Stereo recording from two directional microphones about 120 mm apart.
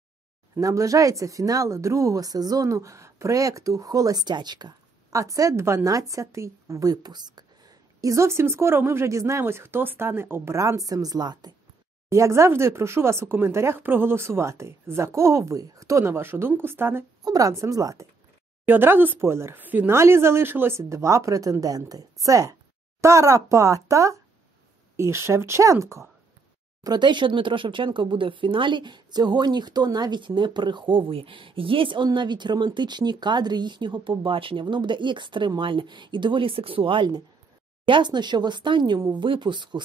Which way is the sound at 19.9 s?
20° right (ahead or behind).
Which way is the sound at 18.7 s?
15° right (ahead or behind).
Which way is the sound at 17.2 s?
30° right (ahead or behind).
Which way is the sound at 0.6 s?
25° right (ahead or behind).